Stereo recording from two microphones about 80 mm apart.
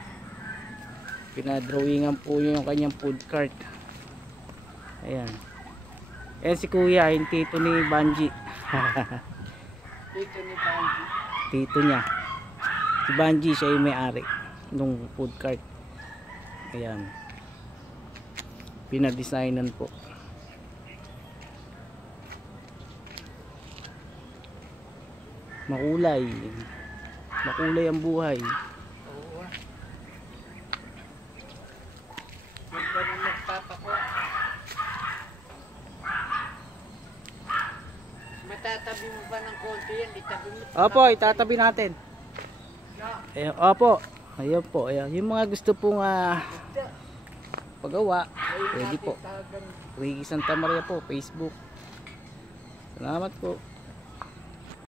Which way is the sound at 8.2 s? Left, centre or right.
Centre.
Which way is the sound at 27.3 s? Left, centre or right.
Centre.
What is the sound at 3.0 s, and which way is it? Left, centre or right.
Speech, left.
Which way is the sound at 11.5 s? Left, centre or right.
Centre.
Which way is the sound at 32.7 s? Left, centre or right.
Centre.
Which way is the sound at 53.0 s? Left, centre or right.
Centre.